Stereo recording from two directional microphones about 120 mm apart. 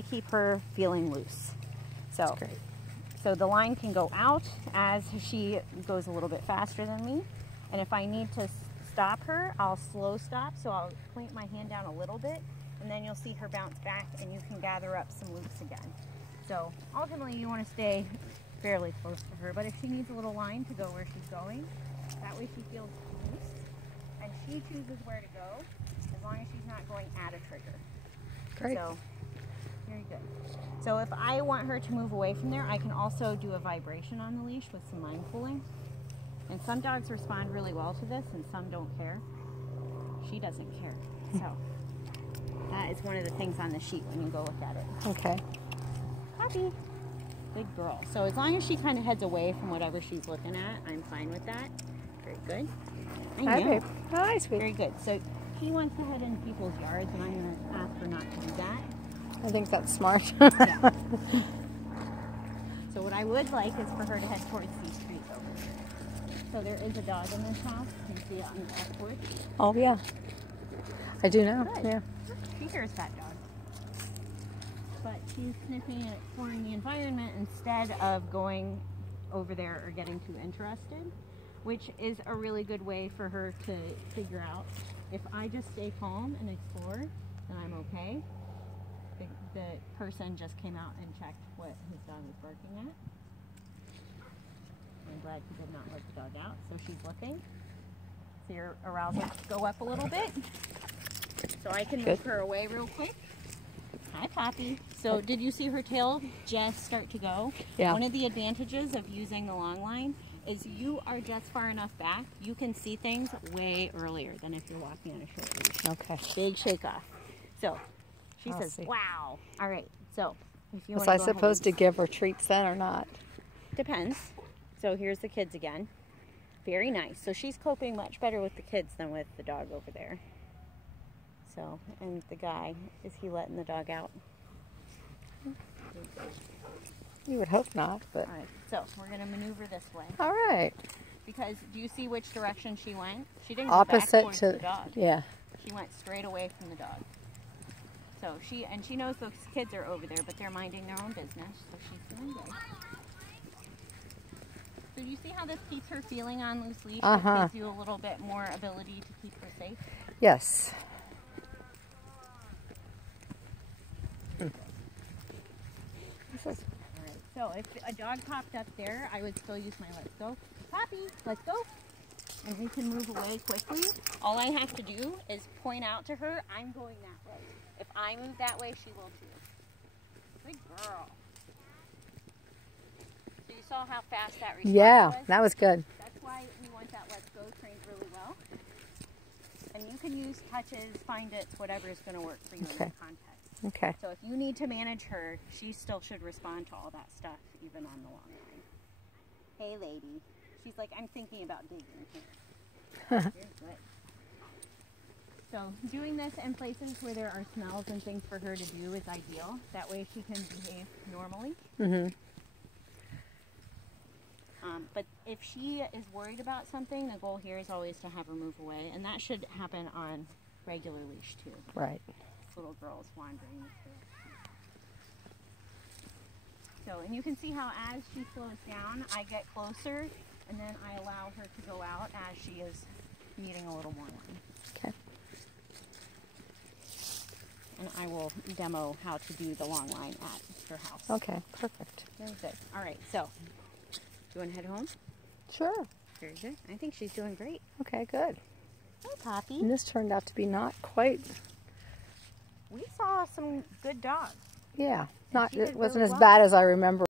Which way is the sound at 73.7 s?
25° right (ahead or behind).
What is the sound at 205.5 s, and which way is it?
Speech, 30° left (ahead or behind).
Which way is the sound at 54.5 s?
60° left (ahead or behind).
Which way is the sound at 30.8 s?
30° left (ahead or behind).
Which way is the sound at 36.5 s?
30° left (ahead or behind).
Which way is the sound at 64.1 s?
35° left (ahead or behind).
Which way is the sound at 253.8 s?
20° left (ahead or behind).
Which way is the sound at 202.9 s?
25° left (ahead or behind).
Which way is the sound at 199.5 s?
20° left (ahead or behind).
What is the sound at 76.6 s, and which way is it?
A woman's voice, 40° left (ahead or behind).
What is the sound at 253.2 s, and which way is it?
Speech, 35° left (ahead or behind).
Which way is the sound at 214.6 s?
15° left (ahead or behind).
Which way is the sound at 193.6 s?
20° left (ahead or behind).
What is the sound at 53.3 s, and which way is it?
A woman's voice, 40° left (ahead or behind).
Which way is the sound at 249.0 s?
Centre (ahead or behind).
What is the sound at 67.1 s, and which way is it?
A woman's voice, 40° left (ahead or behind).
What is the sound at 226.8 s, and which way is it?
Speech, 25° left (ahead or behind).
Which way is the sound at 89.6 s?
35° left (ahead or behind).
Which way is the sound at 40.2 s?
45° left (ahead or behind).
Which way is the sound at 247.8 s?
20° left (ahead or behind).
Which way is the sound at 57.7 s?
35° left (ahead or behind).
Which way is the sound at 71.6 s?
25° left (ahead or behind).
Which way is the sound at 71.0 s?
35° left (ahead or behind).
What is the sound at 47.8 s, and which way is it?
A woman's voice, 45° left (ahead or behind).